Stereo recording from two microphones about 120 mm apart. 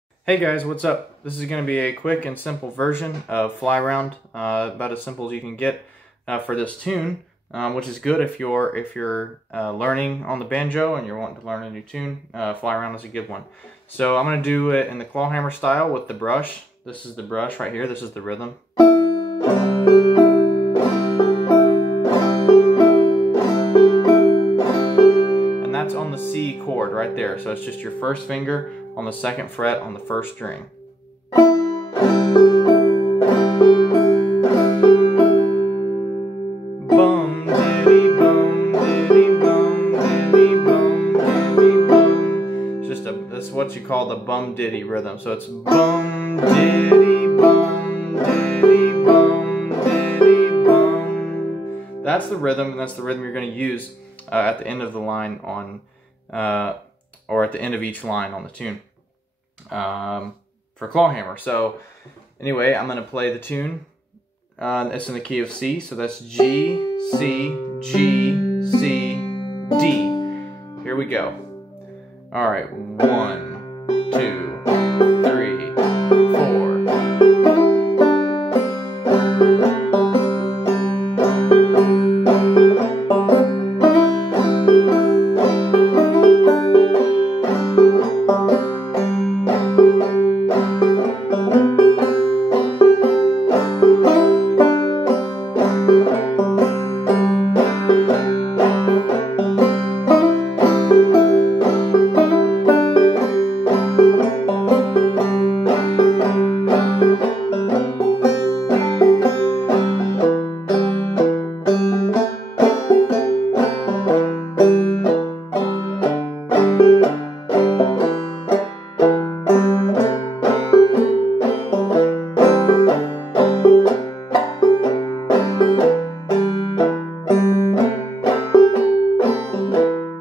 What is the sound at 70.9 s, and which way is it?
Speech, 15° left (ahead or behind).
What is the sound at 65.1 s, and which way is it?
Speech, 10° left (ahead or behind).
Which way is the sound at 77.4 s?
25° left (ahead or behind).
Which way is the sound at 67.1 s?
5° left (ahead or behind).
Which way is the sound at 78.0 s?
45° left (ahead or behind).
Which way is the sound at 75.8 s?
50° left (ahead or behind).